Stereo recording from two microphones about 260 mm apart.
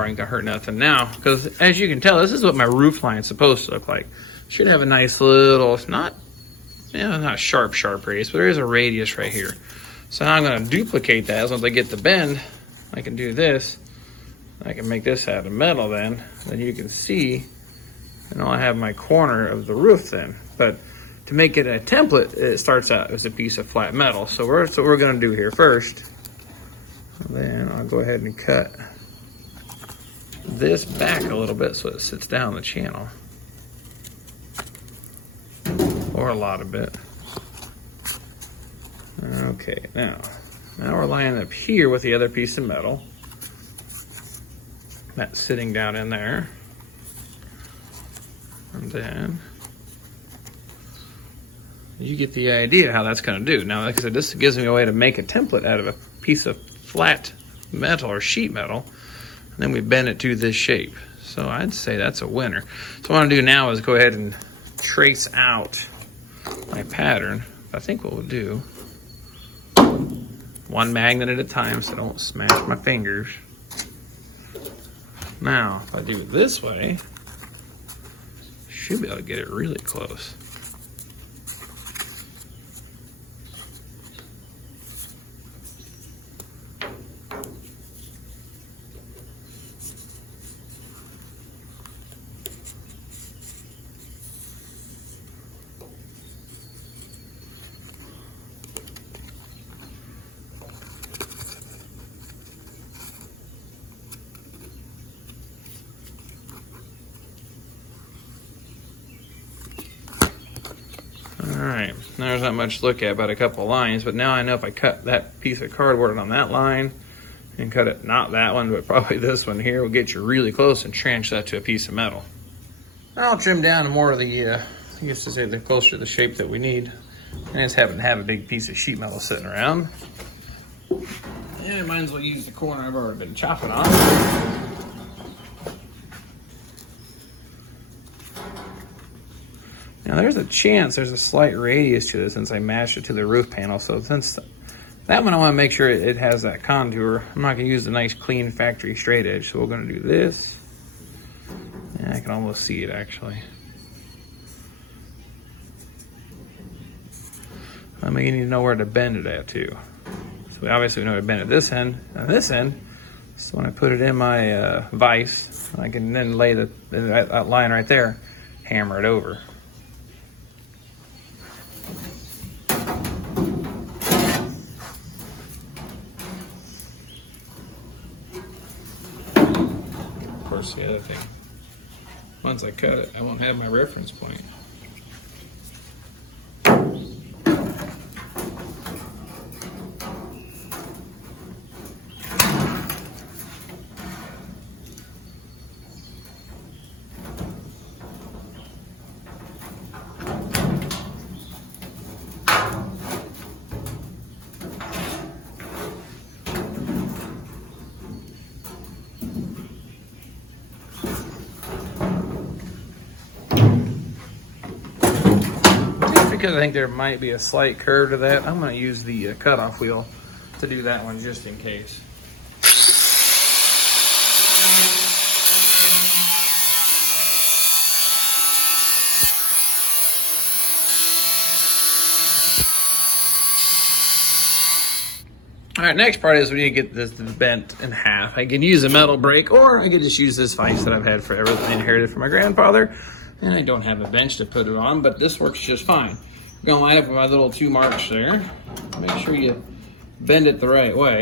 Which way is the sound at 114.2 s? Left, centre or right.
Centre.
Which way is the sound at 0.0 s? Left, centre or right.
Centre.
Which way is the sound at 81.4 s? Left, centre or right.
Centre.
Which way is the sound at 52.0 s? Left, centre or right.
Right.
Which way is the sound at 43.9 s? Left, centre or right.
Centre.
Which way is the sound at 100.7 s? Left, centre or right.
Centre.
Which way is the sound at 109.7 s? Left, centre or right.
Centre.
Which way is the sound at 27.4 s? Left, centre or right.
Centre.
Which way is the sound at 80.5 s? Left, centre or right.
Centre.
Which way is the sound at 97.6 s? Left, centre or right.
Centre.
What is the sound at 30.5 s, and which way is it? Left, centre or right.
Speech, centre.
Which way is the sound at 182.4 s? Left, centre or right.
Left.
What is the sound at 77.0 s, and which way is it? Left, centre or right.
Dog, centre.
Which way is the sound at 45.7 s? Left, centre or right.
Centre.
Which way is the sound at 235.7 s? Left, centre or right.
Centre.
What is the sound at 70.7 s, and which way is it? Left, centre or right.
Speech, centre.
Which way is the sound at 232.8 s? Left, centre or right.
Centre.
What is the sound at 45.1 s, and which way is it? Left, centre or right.
Speech, centre.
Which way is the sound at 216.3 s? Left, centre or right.
Centre.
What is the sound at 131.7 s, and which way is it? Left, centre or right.
A man's voice, left.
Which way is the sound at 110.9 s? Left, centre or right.
Centre.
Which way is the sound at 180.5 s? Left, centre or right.
Centre.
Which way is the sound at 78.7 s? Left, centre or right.
Centre.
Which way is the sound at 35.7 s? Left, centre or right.
Centre.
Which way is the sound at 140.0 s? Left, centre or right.
Centre.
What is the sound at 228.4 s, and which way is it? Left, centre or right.
Wood, centre.